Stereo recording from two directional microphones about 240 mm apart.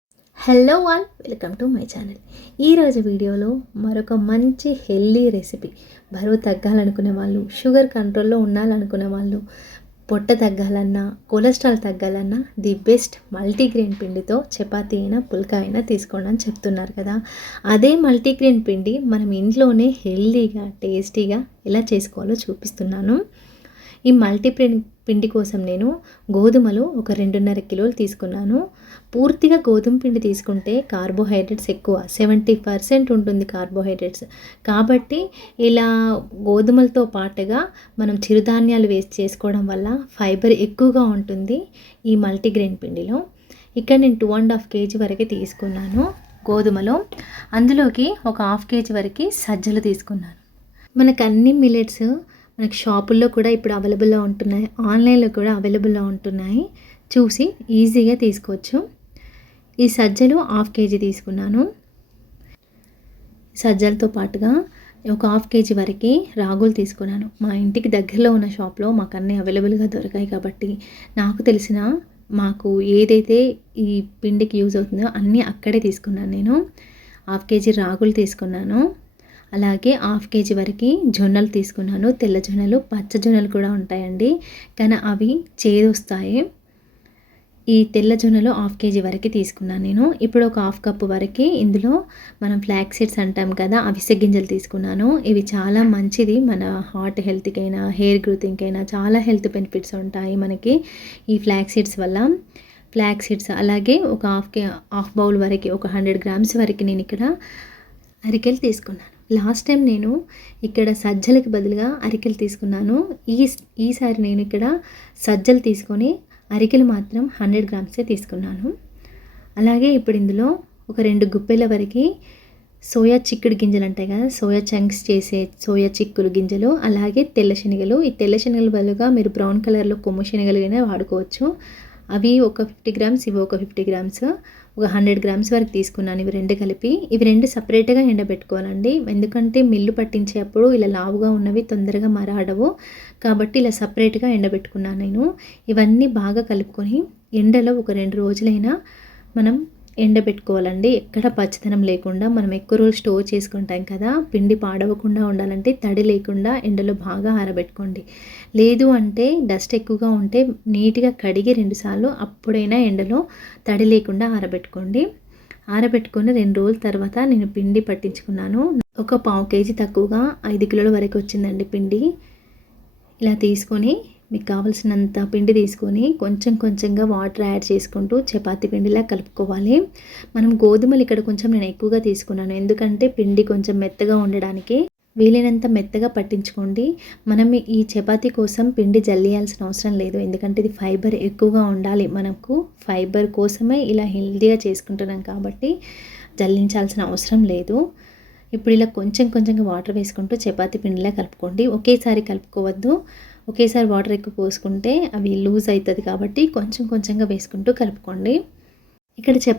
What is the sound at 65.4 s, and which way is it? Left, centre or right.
Speech, centre.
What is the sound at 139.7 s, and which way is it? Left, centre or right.
A woman's voice, centre.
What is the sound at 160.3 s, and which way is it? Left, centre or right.
Speech, centre.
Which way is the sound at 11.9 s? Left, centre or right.
Centre.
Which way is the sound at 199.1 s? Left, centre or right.
Right.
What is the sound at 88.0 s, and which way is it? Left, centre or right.
A woman's voice, right.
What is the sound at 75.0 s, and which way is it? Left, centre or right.
A woman's voice, right.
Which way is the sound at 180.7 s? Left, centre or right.
Centre.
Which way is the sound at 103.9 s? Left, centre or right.
Right.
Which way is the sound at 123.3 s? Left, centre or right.
Centre.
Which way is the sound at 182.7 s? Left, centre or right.
Centre.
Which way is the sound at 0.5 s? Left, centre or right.
Centre.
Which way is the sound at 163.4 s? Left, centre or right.
Centre.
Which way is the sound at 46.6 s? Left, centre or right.
Centre.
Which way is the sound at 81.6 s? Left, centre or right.
Right.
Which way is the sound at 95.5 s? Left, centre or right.
Right.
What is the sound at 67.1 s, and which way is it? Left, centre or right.
Speech, right.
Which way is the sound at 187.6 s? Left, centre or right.
Centre.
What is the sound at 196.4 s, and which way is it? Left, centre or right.
Speech, right.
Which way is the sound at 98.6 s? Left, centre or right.
Right.